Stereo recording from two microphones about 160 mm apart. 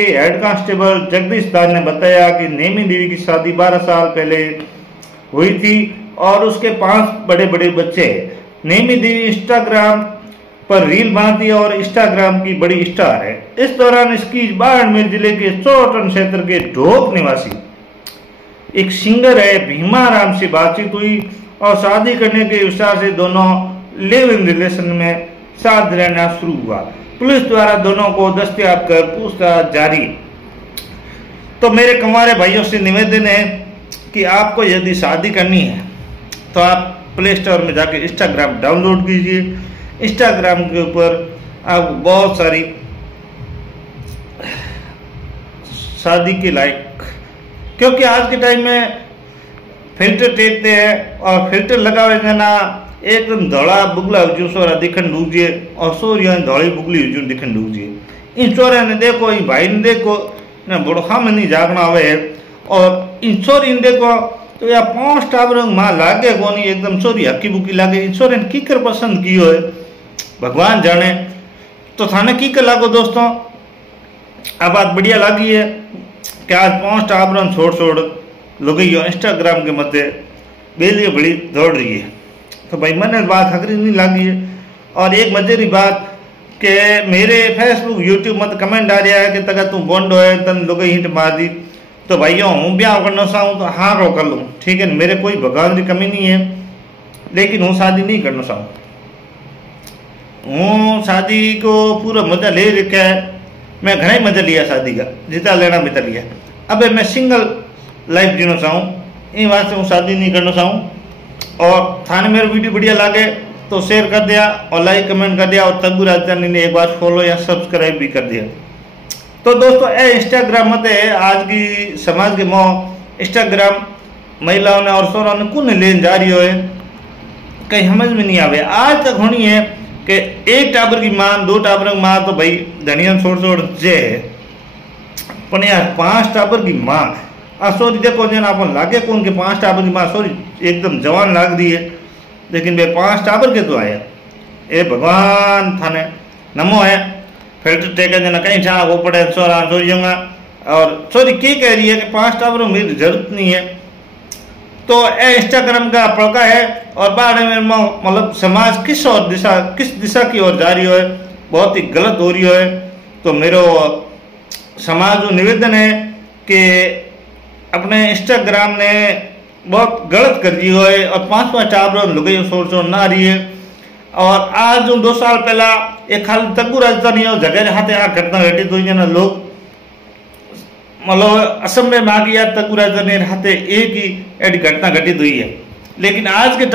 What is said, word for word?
Head constable Jagdish दास ने बताया कि नेमी देवी की शादी बारह साल पहले हुई थी और उसके पांच बड़े बड़े बच्चे हैं। नेमी देवी इंस्टाग्राम पर रील बनाती है और इंस्टाग्राम की बड़ी स्टार है। इस दौरान इसकी बाड़मेर जिले के चौटन क्षेत्र के ढोक निवासी एक सिंगर है भीमा राम से बातचीत हुई और शादी करने के विचार से दोनों लिव इन रिलेशन में साथ रहना शुरू हुआ। पुलिस द्वारा दोनों को दस्तयाब कर पूछताछ जारी। तो मेरे कमारे भाइयों से निवेदन है कि आपको यदि शादी करनी है तो आप प्ले स्टोर में जाके इंस्टाग्राम डाउनलोड कीजिए। इंस्टाग्राम के ऊपर आप बहुत सारी शादी के लायक, क्योंकि आज के टाइम में फिल्टर टेकते हैं और फिल्टर लगावेंगे ना एकदम धड़ा बुगला हुजू सोरा दिखन डूजिए और सोरिया धड़ी बुगली हुजू दिखन डूजिए। इन चोरा ने देखो, इन भाई ने देखो ना बड़ो हम नहीं जागना आवे और इन चोरी ने देखो तो या पांच टावर मां लागे कोनी एकदम चोरी हकी बुकी लागे। इन चोरे ने कीकर पसंद कियो है भगवान जाने। तो थाने कीकर लागो दोस्तों, अब बात बढ़िया लगी है कि आज पांच टावर छोड़ छोड़ लोगियो इंस्टाग्राम के मध्य बेलिए बड़ी दौड़ रही है। तो भाई मैंने बात हकरी नहीं लगी है। और एक मजेरी बात के मेरे फेसबुक यूट्यूब मत कमेंट आ रहा है कि तक तू बोंडो है तन लोग हिट मार दी। तो भाइयों हूँ ब्याह करना चाहूँ तो हाँ रो कर लूँ, ठीक है, मेरे कोई भगवान की कमी नहीं है, लेकिन हूँ शादी नहीं करना चाहूँ। हूँ शादी को पूरा मजा ले रखा है, मैं घना ही मजा लिया शादी का, जितना लेना बिता लिया। अब मैं सिंगल लाइफ जीना चाहूँ, इन बात से हूँ शादी नहीं करना चाहूँ। और थाने मेरा वीडियो बढ़िया लगे तो शेयर कर दिया और लाइक कमेंट कर दिया और तब्बू राजधानी ने एक बार फॉलो या सब्सक्राइब भी कर दिया। तो दोस्तों ए इंस्टाग्राम मत है आज की समाज के मोह इंस्टाग्राम महिलाओं ने और सोरों ने कुन लेन जा रही हो है कहीं समझ में नहीं आवे। आज तक होनी है कि एक टाबर की मां दो टाबर की मां तो भाई धनिया छोड़ छोड़ जे है, पर यार पांच टाबर की मां आ सॉरी देखो जन आप लागे कौन के पांच टाबर की मां सॉरी एकदम जवान लाग रही है, लेकिन वे पांच टाबर के तो आया। ए भगवान थाने नमो है फिल्टर टेका जना कहीं जहाँ वो पड़े सोरा सोरियोंगा और सॉरी क्या कह रही है कि पांच टावर मेरी जरूरत नहीं है। तो ए इंस्टाग्राम का पड़का है और बारे में मतलब समाज किस और दिशा किस दिशा की ओर जा रही है, बहुत ही गलत हो रही है। तो मेरा समाज को निवेदन है कि अपने इंस्टाग्राम ने बहुत गलत कर दी है और पांच पांच टावर लुगे सोर सोर ना रही है। और आज जो दो साल पहला एक खाली तब्बू राजधानी और जगह हाथे आ घटना घटी तो जना लोग मतलब असम में आ गया तब्बू राजधानी हाथे एक ही ऐसी घटना घटित हुई है। लेकिन आज के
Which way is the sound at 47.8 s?
15° left (ahead or behind).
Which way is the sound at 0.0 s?
15° left (ahead or behind).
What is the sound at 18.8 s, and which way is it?
A man's voice, 10° left (ahead or behind).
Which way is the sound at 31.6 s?
10° left (ahead or behind).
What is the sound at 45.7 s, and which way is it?
A man's voice, 15° left (ahead or behind).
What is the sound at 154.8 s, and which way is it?
A man's voice, 10° left (ahead or behind).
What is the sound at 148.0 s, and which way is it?
A man's voice, 10° left (ahead or behind).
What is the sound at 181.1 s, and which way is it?
A man's voice, 10° left (ahead or behind).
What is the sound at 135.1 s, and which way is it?
A man's voice, 15° left (ahead or behind).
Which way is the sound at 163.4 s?
10° left (ahead or behind).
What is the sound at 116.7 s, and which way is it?
A man's voice, 10° left (ahead or behind).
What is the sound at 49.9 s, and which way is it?
A man's voice, 15° left (ahead or behind).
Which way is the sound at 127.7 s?
10° left (ahead or behind).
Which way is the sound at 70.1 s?
5° left (ahead or behind).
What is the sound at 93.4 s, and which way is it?
A man's voice, 10° left (ahead or behind).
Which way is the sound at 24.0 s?
15° left (ahead or behind).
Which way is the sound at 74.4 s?
10° left (ahead or behind).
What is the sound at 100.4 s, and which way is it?
A man's voice, 10° left (ahead or behind).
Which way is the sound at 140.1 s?
15° left (ahead or behind).